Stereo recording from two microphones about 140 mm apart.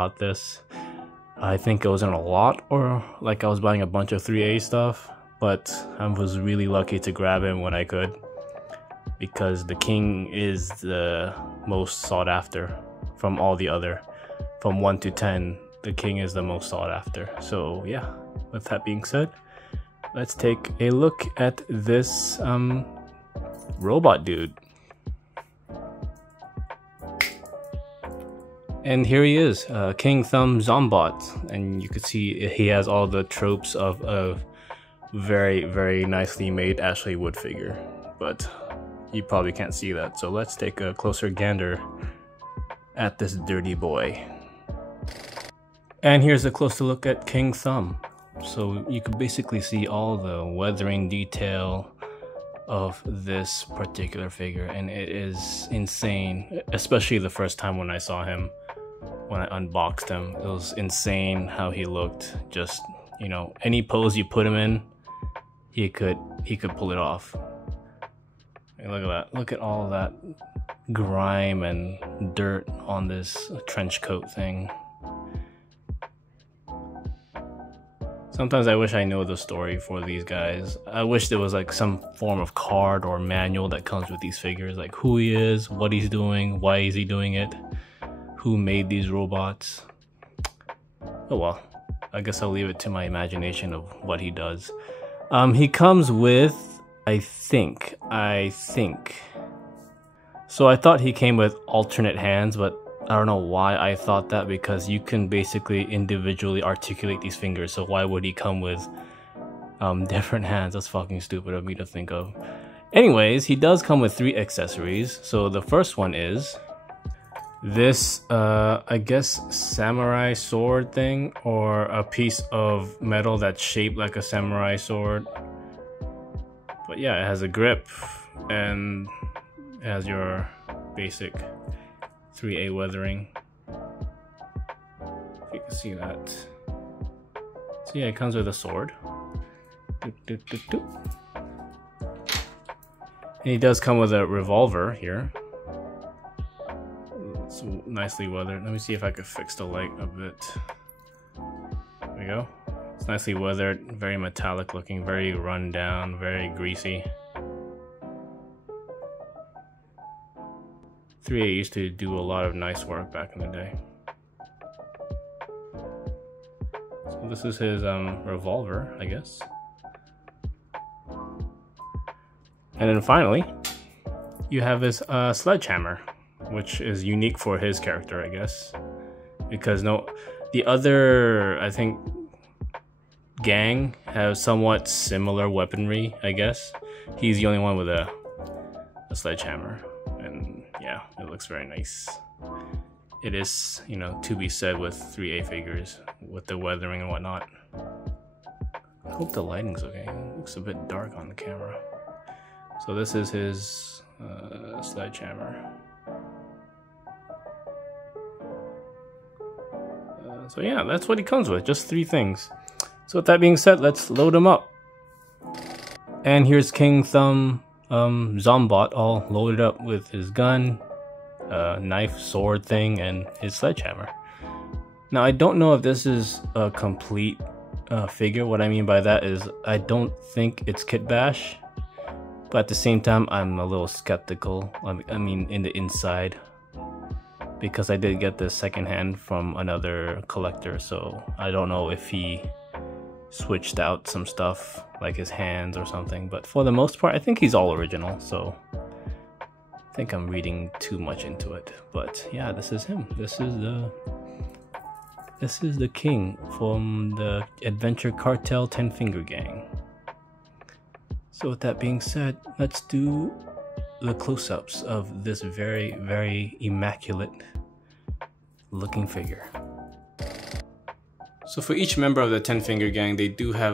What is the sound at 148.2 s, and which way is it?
Speech, 5° right (ahead or behind).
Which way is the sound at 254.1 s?
10° right (ahead or behind).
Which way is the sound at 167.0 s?
15° right (ahead or behind).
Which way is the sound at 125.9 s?
10° left (ahead or behind).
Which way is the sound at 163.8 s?
10° left (ahead or behind).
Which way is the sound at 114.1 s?
Centre (ahead or behind).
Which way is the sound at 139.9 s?
10° right (ahead or behind).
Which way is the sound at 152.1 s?
5° right (ahead or behind).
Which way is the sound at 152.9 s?
5° right (ahead or behind).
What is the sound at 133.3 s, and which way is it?
Music, 10° left (ahead or behind).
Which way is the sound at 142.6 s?
5° left (ahead or behind).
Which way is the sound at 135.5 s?
10° right (ahead or behind).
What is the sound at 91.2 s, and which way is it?
Speech, 5° right (ahead or behind).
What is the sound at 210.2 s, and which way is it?
Speech, 5° right (ahead or behind).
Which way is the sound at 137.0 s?
10° left (ahead or behind).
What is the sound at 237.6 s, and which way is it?
Speech, 10° right (ahead or behind).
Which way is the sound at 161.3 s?
10° right (ahead or behind).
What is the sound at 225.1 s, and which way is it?
Speech, 5° right (ahead or behind).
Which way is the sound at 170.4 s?
10° left (ahead or behind).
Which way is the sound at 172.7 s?
Centre (ahead or behind).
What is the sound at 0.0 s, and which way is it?
Speech, 5° right (ahead or behind).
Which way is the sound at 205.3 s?
5° right (ahead or behind).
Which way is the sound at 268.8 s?
5° right (ahead or behind).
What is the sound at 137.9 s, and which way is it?
Speech, 10° right (ahead or behind).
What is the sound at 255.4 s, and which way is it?
Speech, 5° right (ahead or behind).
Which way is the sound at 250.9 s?
10° right (ahead or behind).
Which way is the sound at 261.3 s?
5° right (ahead or behind).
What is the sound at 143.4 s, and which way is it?
Speech, 5° right (ahead or behind).